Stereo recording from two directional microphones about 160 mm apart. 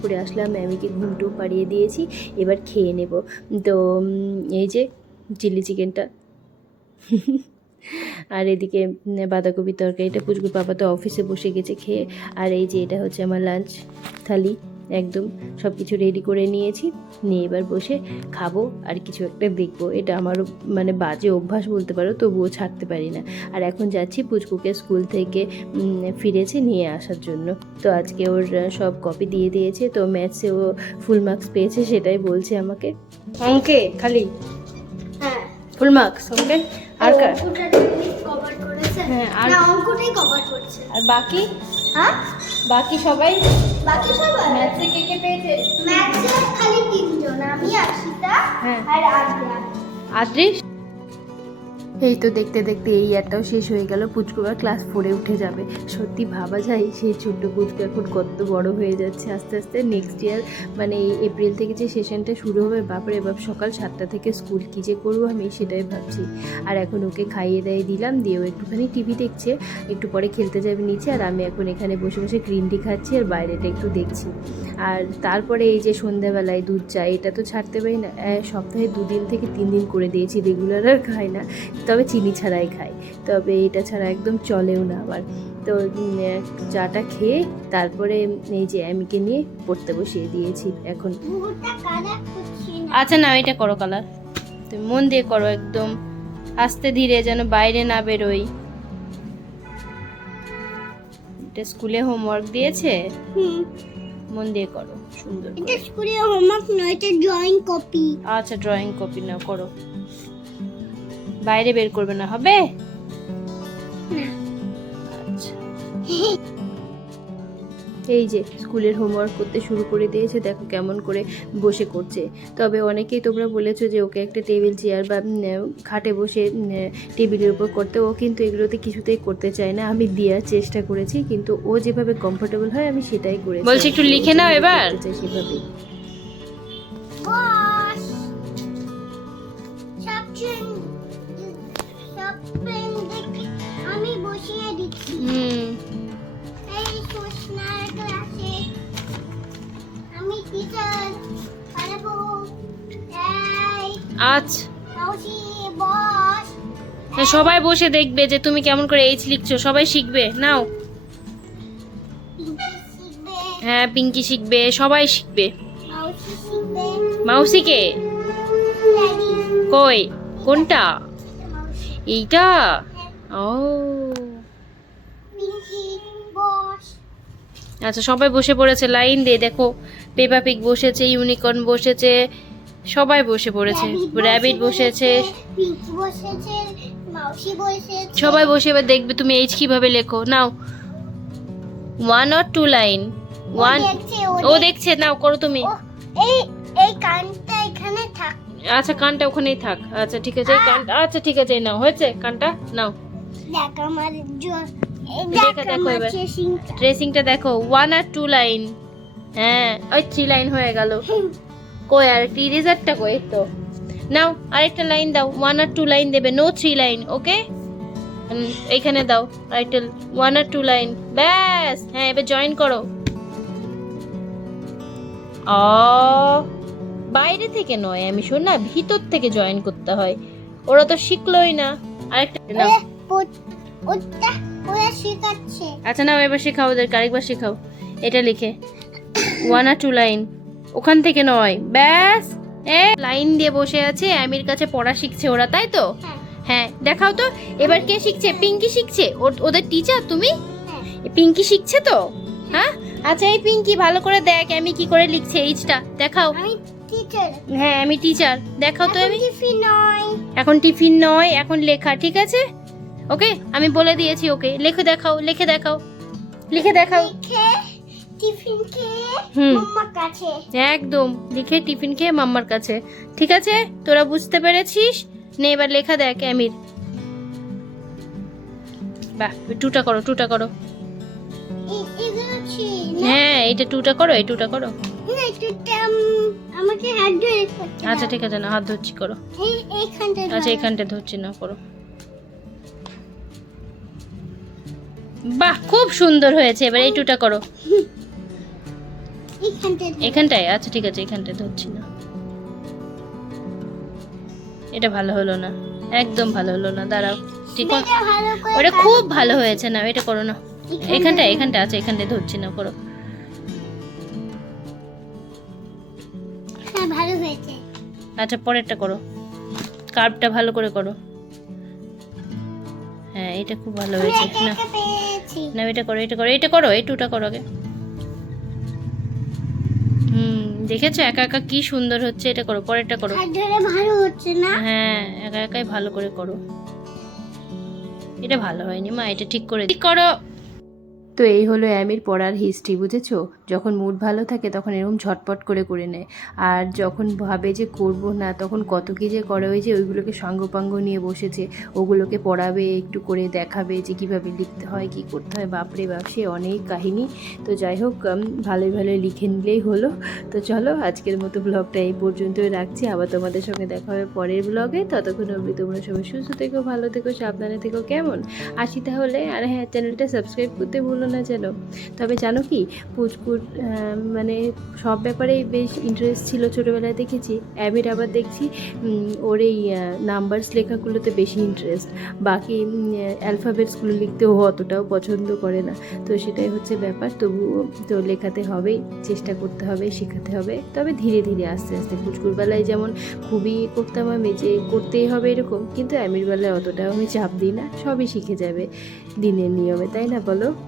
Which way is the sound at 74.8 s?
15° right (ahead or behind).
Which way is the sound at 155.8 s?
Centre (ahead or behind).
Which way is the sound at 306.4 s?
5° right (ahead or behind).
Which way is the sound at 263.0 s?
10° left (ahead or behind).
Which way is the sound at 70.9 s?
15° right (ahead or behind).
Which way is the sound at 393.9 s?
10° right (ahead or behind).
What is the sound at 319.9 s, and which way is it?
A woman's voice, centre (ahead or behind).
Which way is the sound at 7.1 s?
5° right (ahead or behind).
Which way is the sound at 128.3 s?
15° right (ahead or behind).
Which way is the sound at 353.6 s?
20° right (ahead or behind).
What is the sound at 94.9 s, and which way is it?
A woman's voice, 5° right (ahead or behind).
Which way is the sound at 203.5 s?
45° right (ahead or behind).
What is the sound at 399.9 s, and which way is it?
Speech, 20° right (ahead or behind).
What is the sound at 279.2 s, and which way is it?
Speech, centre (ahead or behind).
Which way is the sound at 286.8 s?
15° left (ahead or behind).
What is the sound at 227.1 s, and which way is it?
Speech, 25° left (ahead or behind).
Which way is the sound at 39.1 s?
25° left (ahead or behind).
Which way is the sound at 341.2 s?
20° right (ahead or behind).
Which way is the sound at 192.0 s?
Centre (ahead or behind).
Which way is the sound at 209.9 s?
20° right (ahead or behind).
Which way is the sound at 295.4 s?
5° right (ahead or behind).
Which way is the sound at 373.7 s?
Centre (ahead or behind).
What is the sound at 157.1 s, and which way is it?
A woman's voice, 5° right (ahead or behind).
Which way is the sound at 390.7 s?
15° right (ahead or behind).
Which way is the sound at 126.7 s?
45° left (ahead or behind).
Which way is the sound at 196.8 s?
15° right (ahead or behind).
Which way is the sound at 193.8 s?
30° right (ahead or behind).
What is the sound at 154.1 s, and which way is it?
Music, 5° left (ahead or behind).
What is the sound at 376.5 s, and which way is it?
A woman's voice, 10° right (ahead or behind).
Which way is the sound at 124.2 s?
45° left (ahead or behind).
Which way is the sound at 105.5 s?
5° left (ahead or behind).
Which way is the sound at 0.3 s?
15° right (ahead or behind).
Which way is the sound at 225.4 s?
5° left (ahead or behind).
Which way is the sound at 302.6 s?
Centre (ahead or behind).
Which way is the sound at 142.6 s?
5° left (ahead or behind).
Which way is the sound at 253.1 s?
35° right (ahead or behind).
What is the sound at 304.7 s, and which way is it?
Speech, 5° right (ahead or behind).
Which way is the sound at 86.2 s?
15° right (ahead or behind).